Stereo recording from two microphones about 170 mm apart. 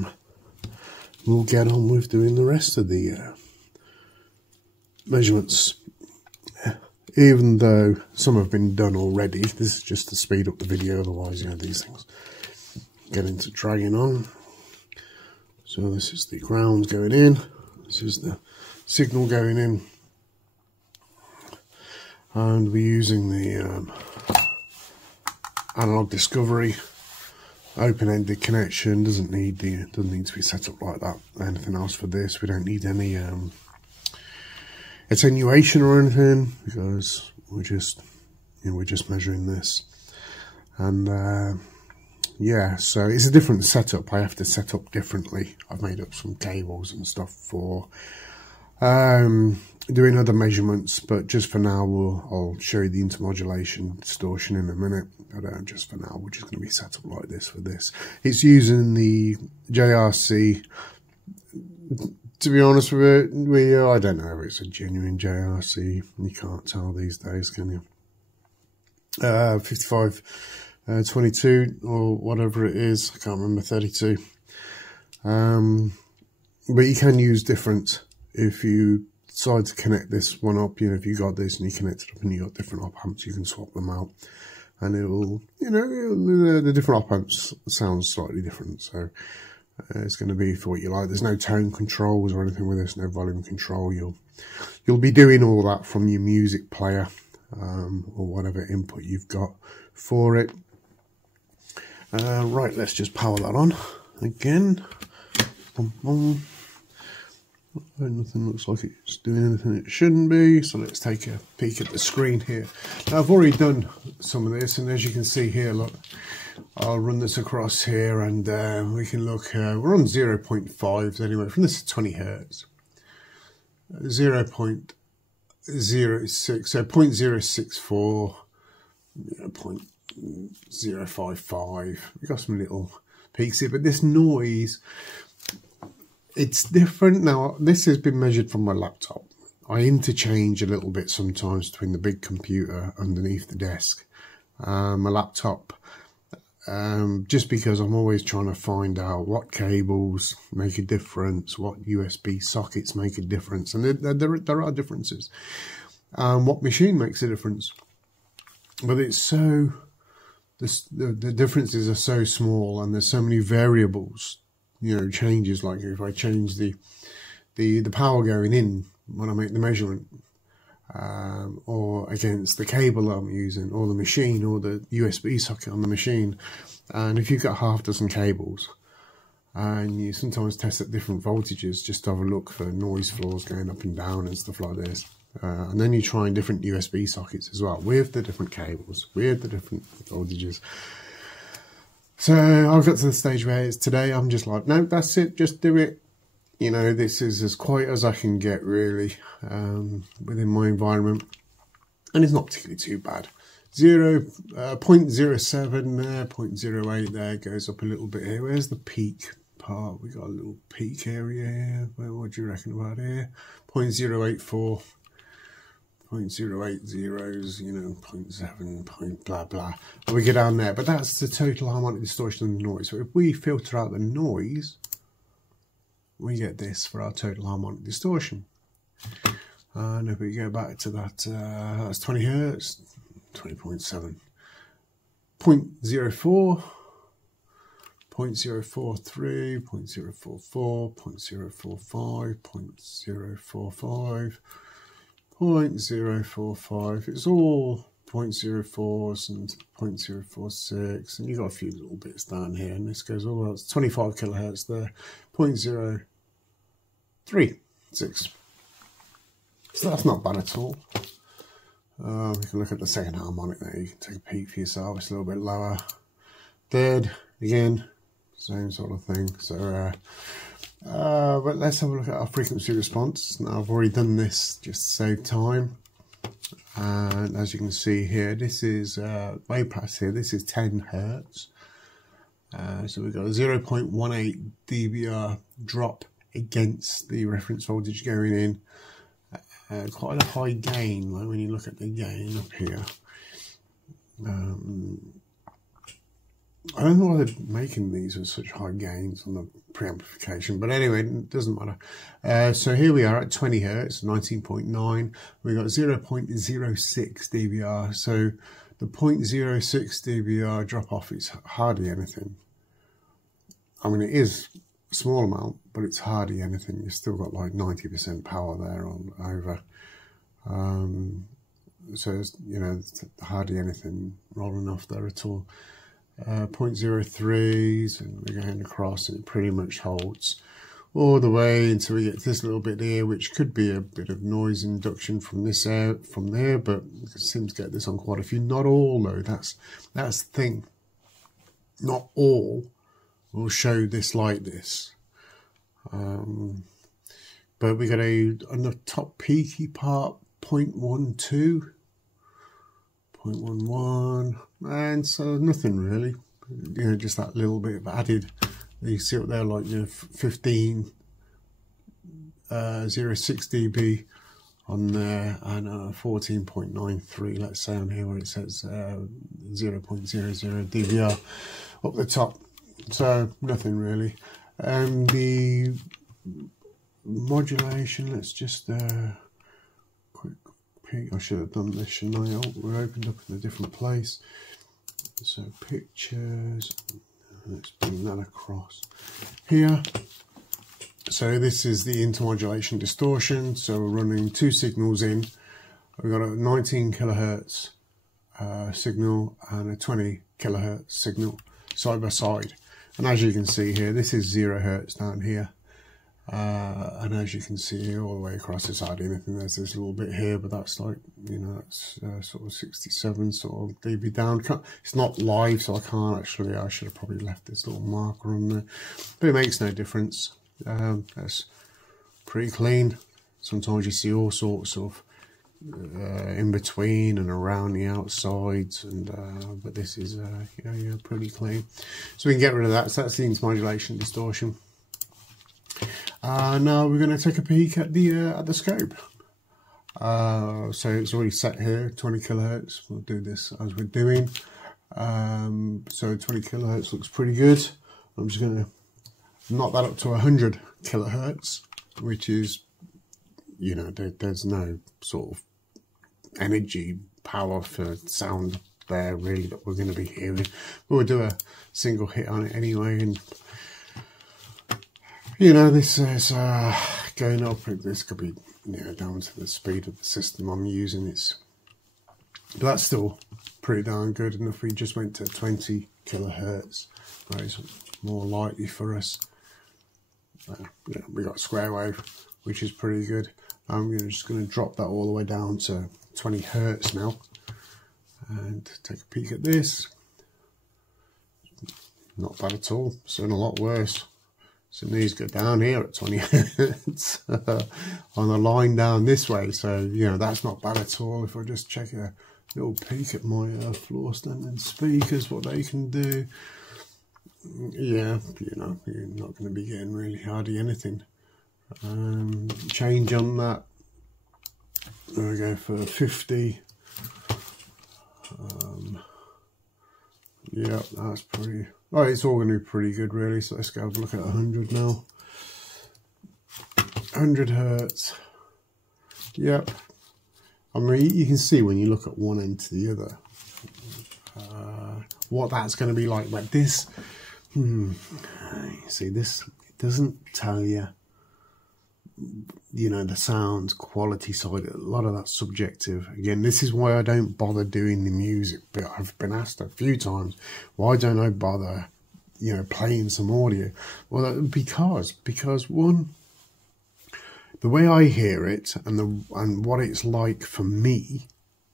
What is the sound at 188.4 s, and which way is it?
Speech, 10° left (ahead or behind).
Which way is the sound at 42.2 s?
15° right (ahead or behind).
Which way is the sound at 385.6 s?
30° right (ahead or behind).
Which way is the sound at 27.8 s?
Centre (ahead or behind).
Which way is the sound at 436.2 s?
10° right (ahead or behind).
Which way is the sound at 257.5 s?
5° right (ahead or behind).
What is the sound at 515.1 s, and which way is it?
Speech, 20° right (ahead or behind).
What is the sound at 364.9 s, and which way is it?
Speech, 5° right (ahead or behind).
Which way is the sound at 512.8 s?
10° right (ahead or behind).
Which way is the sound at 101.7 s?
15° right (ahead or behind).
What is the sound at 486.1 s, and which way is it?
Speech, 10° right (ahead or behind).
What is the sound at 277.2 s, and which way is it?
Speech, 5° right (ahead or behind).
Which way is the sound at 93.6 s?
20° right (ahead or behind).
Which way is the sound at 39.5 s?
25° right (ahead or behind).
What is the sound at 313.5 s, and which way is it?
Speech, 10° right (ahead or behind).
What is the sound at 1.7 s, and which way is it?
Speech, 30° right (ahead or behind).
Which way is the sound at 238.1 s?
Centre (ahead or behind).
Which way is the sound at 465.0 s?
5° right (ahead or behind).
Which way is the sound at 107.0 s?
20° right (ahead or behind).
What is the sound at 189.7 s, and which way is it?
Speech, 30° right (ahead or behind).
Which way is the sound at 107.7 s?
15° right (ahead or behind).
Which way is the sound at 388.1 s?
30° right (ahead or behind).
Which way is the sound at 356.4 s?
5° right (ahead or behind).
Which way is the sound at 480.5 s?
5° right (ahead or behind).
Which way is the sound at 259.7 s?
10° right (ahead or behind).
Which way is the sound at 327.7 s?
10° right (ahead or behind).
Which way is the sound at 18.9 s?
5° right (ahead or behind).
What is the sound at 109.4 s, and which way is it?
Speech, 15° right (ahead or behind).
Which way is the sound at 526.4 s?
45° left (ahead or behind).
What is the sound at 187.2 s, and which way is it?
Speech, 20° right (ahead or behind).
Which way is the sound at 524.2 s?
30° right (ahead or behind).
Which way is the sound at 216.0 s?
Centre (ahead or behind).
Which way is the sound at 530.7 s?
15° right (ahead or behind).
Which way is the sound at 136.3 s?
5° right (ahead or behind).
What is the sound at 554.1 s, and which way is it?
Speech, 5° left (ahead or behind).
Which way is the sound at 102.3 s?
15° right (ahead or behind).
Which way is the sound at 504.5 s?
15° right (ahead or behind).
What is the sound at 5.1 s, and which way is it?
Speech, 30° right (ahead or behind).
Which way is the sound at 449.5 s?
15° right (ahead or behind).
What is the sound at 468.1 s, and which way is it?
Speech, 5° right (ahead or behind).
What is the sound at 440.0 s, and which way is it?
Speech, 10° right (ahead or behind).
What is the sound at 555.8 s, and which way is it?
Speech, 5° left (ahead or behind).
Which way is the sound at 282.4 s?
Centre (ahead or behind).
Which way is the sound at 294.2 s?
10° right (ahead or behind).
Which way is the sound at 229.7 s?
10° right (ahead or behind).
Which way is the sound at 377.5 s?
15° right (ahead or behind).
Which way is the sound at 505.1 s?
5° right (ahead or behind).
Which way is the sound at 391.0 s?
5° right (ahead or behind).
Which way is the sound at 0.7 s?
15° right (ahead or behind).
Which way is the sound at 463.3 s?
5° right (ahead or behind).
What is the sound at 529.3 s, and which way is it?
Speech, 10° right (ahead or behind).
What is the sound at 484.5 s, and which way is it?
Speech, 25° right (ahead or behind).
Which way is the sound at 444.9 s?
15° right (ahead or behind).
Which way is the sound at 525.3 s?
35° right (ahead or behind).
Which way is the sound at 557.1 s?
10° left (ahead or behind).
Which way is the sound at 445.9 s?
15° right (ahead or behind).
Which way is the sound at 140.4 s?
5° right (ahead or behind).